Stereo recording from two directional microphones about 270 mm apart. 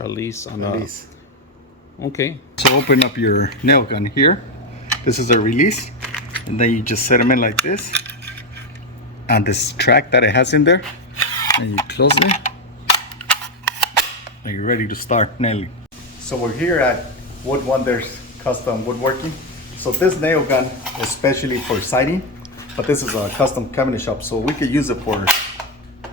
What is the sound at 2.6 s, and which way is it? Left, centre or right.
Speech, left.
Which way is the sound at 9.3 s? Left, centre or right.
Left.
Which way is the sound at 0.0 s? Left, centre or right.
Centre.